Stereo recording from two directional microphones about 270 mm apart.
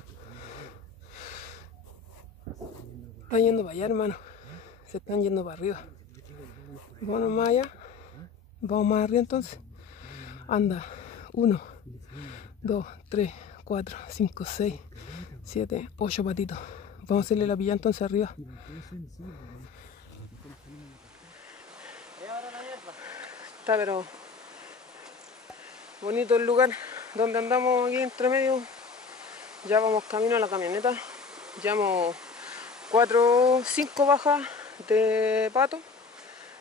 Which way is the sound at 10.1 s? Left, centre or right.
Left.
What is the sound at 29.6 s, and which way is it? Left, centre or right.
Speech, centre.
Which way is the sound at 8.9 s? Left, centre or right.
Left.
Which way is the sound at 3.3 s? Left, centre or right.
Left.